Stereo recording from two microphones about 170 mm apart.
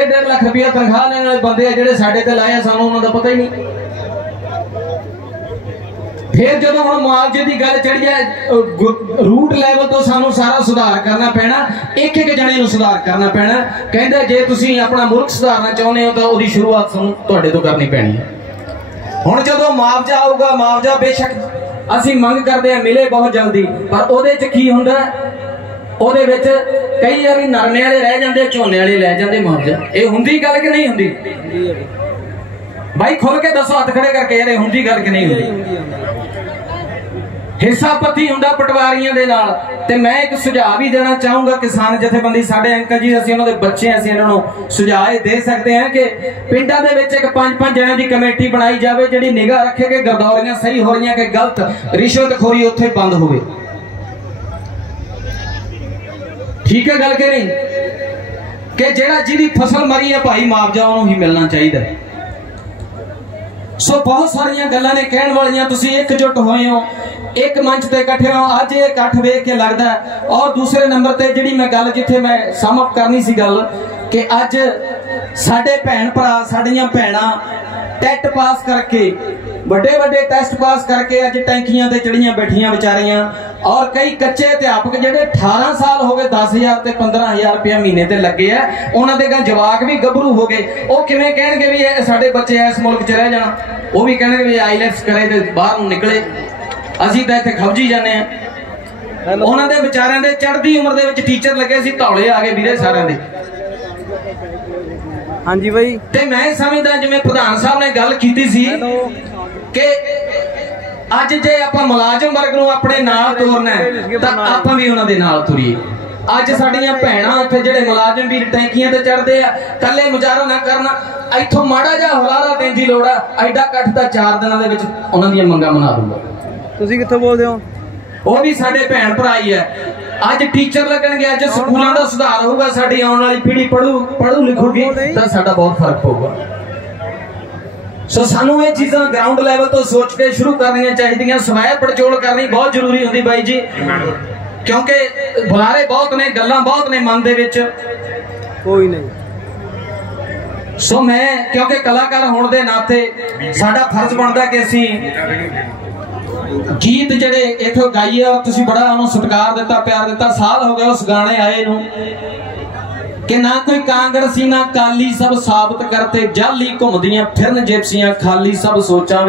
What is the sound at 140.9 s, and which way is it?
Speech, 5° left (ahead or behind).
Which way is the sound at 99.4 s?
5° left (ahead or behind).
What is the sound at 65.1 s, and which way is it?
A man's voice, 20° left (ahead or behind).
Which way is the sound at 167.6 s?
30° left (ahead or behind).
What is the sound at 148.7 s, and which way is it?
Speech, 20° right (ahead or behind).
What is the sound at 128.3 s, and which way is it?
Speech, 10° left (ahead or behind).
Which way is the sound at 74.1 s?
20° left (ahead or behind).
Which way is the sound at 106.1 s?
10° left (ahead or behind).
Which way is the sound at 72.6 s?
20° left (ahead or behind).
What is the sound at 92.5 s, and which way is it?
A man's voice, 10° left (ahead or behind).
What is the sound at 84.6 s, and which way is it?
A man's voice, 20° left (ahead or behind).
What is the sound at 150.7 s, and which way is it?
Speech, 15° left (ahead or behind).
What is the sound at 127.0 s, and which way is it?
Speech, 20° right (ahead or behind).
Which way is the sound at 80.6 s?
20° left (ahead or behind).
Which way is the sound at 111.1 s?
15° left (ahead or behind).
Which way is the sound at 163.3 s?
40° left (ahead or behind).